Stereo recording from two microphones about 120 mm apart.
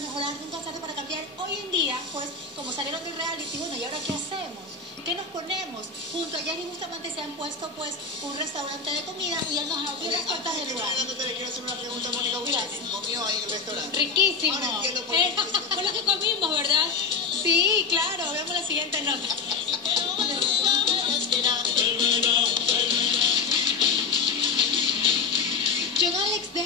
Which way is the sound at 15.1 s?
40° right (ahead or behind).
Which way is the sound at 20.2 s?
40° right (ahead or behind).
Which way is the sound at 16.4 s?
40° right (ahead or behind).